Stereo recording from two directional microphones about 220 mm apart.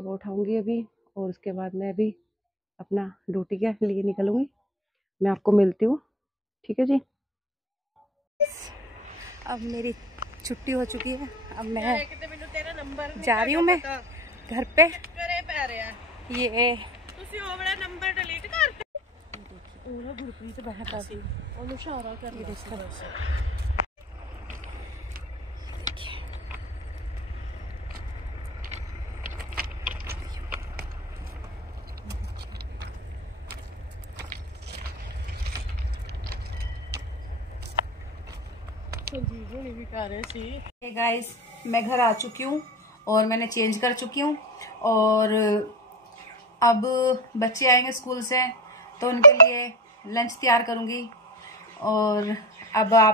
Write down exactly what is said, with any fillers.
वो उठाऊंगी अभी और उसके बाद मैं भी अपना ड्यूटी के लिए निकलूंगी। मैं आपको मिलती हूँ, ठीक है जी। अब मेरी छुट्टी हो चुकी है, अब मैं जा रही हूँ मैं घर पे। ये नंबर डिलीट कर हे गाइस, मैं घर आ चुकी हूँ और मैंने चेंज कर चुकी हूँ और अब बच्चे आएंगे स्कूल से तो उनके लिए लंच तैयार करूँगी। और अब आप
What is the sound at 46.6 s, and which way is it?
Speech, 15° left (ahead or behind).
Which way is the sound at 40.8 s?
10° left (ahead or behind).